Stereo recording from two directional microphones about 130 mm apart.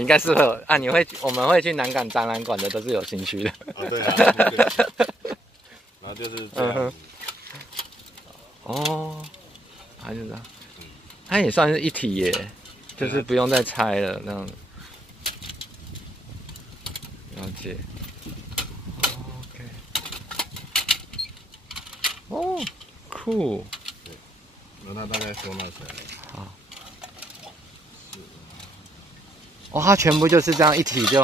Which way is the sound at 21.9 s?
5° right (ahead or behind).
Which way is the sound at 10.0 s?
Centre (ahead or behind).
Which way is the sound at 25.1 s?
5° right (ahead or behind).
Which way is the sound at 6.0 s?
35° left (ahead or behind).